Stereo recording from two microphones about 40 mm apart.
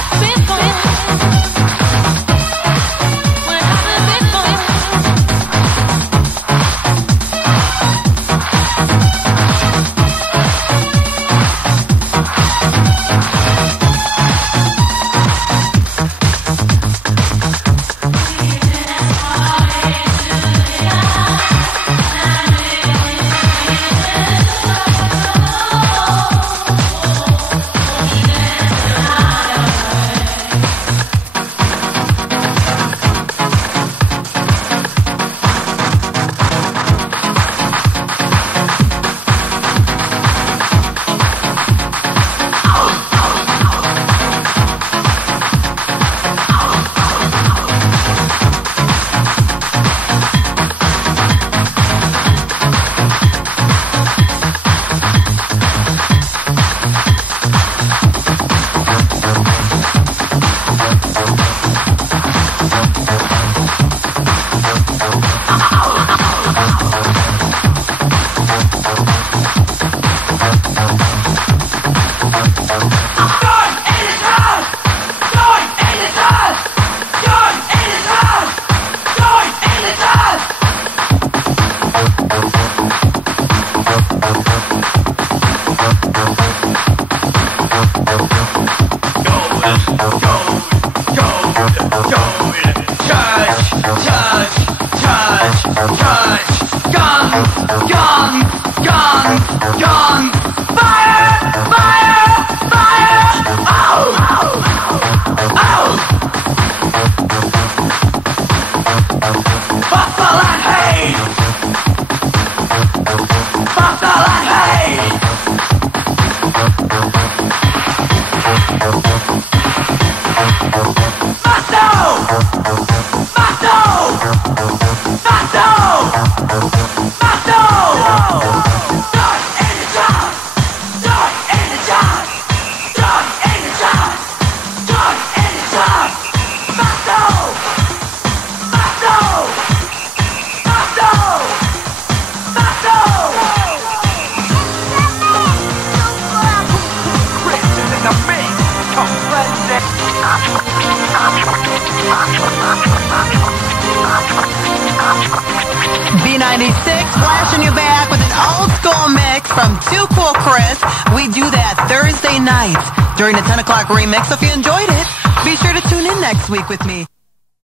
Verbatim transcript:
B ninety-six flashing you back with an old school mix from Too Cool Chris. We do that Thursday nights during the ten o'clock remix. So if you enjoyed it, be sure to tune in next week with me.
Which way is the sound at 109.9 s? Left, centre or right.
Right.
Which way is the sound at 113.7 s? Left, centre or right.
Right.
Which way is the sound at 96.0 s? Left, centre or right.
Right.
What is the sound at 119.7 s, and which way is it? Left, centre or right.
Music, right.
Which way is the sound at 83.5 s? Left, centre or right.
Right.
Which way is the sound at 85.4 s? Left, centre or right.
Right.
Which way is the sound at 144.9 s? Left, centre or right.
Right.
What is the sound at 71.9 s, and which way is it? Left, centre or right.
Music, right.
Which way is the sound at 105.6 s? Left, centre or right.
Right.